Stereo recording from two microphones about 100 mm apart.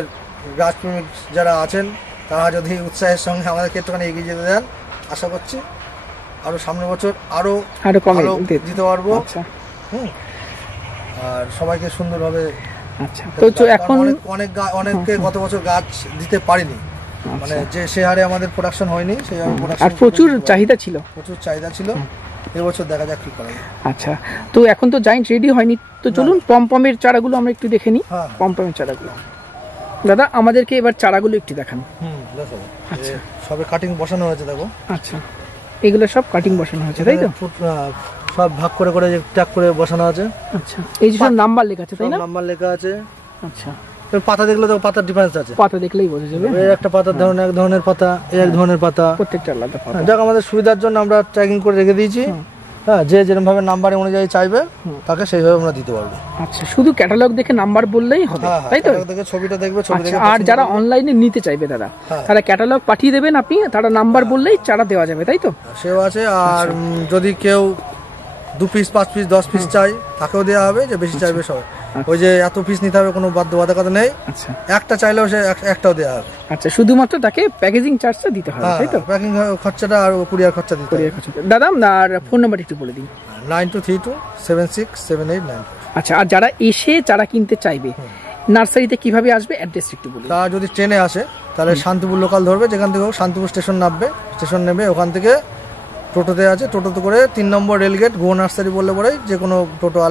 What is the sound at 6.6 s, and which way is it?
Speech, 10° left (ahead or behind).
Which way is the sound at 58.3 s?
10° right (ahead or behind).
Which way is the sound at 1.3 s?
10° left (ahead or behind).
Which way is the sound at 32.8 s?
20° left (ahead or behind).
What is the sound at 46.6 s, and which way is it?
A man's voice, 5° right (ahead or behind).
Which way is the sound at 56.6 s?
15° left (ahead or behind).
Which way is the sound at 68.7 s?
Centre (ahead or behind).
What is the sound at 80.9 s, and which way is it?
Speech, 20° left (ahead or behind).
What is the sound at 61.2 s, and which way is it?
Speech, 15° left (ahead or behind).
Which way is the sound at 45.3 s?
15° left (ahead or behind).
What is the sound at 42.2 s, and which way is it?
A man's voice, 15° right (ahead or behind).